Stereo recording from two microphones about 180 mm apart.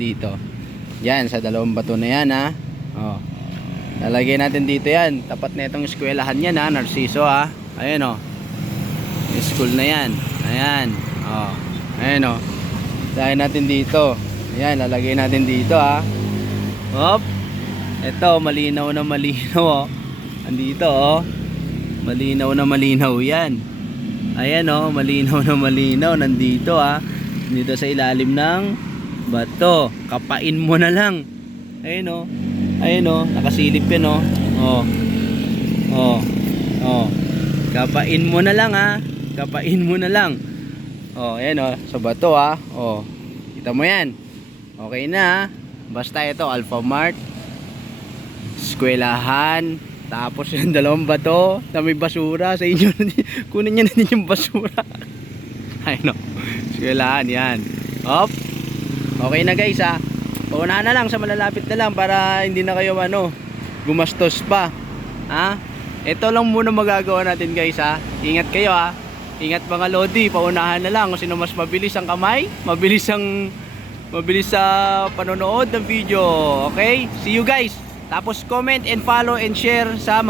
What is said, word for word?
dito. Yan, sa dalawang bato na yan ha. Oh. Lalagay natin dito yan. Tapat na itong eskwelahan yan ha, Narciso ha. Ayan o. Oh. School na yan. Ayan. Oh. Ayan o. Oh. Lalagay natin dito. Ayan, lalagay natin dito ha. Hop. Ito, malinaw na malinaw o. Oh. Andito o. Oh. Malinaw na malinaw yan. Ayan o, oh. Malinaw na malinaw. Nandito ha. Dito sa ilalim ng bato. Kapain mo na lang. Ayan o. Ayan o. Nakasilip yan o. O. O. O. Kapain mo na lang ha. Kapain mo na lang. O. Ayan o. Sa bato ha. O. Kita mo yan. Okay na ha. Basta ito Alphamart. Eskwelahan. Tapos yung dalawang bato na may basura sa inyo. Kunin nyo na din yung basura. Ayan o. Eskwelahan yan. Hop. Okay na guys ha. Paunahan na lang sa malalapit na lang para hindi na kayo ano gumastos pa. Ha? Ito lang muna magagawa natin guys ha. Ingat kayo ha. Ingat mga lodi. Paunahan na lang kung sino mas mabilis ang kamay, mabilis ang mabilis sa panonood ng video. Okay? See you guys. Tapos comment and follow and share sa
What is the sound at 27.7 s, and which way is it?
Speech, 25° left (ahead or behind).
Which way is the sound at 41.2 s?
5° left (ahead or behind).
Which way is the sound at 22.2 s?
5° left (ahead or behind).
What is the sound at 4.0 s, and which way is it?
Speech, centre (ahead or behind).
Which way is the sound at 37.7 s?
5° left (ahead or behind).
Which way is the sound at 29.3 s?
10° left (ahead or behind).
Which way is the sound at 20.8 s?
5° left (ahead or behind).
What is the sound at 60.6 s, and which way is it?
Speech, 5° left (ahead or behind).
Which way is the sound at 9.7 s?
5° left (ahead or behind).